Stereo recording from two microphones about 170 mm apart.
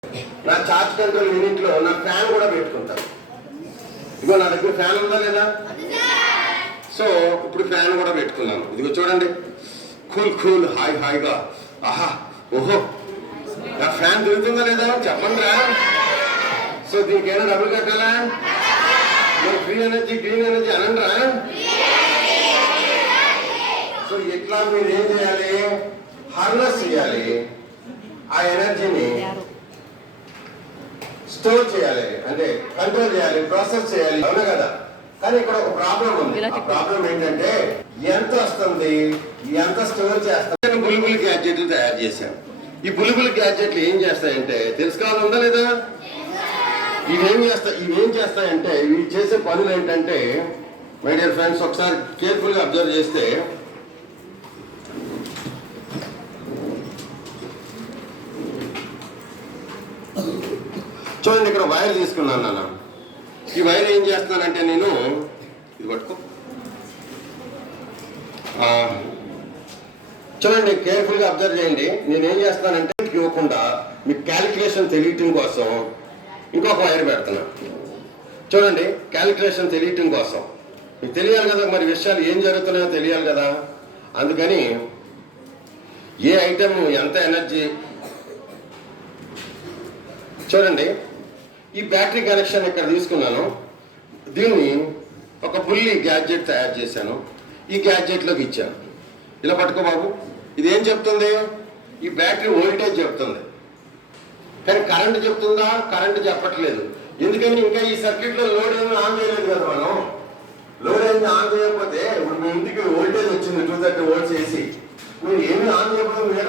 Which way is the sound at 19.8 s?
75° right (ahead or behind).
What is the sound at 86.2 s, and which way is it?
A man's voice, 65° right (ahead or behind).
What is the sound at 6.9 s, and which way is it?
Music, 85° right.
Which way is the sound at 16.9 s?
70° right (ahead or behind).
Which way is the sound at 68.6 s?
75° right (ahead or behind).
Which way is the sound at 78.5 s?
70° right (ahead or behind).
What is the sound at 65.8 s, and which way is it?
A man's voice, 75° right (ahead or behind).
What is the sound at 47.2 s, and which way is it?
A man's voice, 55° right (ahead or behind).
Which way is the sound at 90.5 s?
65° right (ahead or behind).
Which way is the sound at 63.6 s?
90° right.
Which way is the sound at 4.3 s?
60° right (ahead or behind).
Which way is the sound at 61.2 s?
45° left (ahead or behind).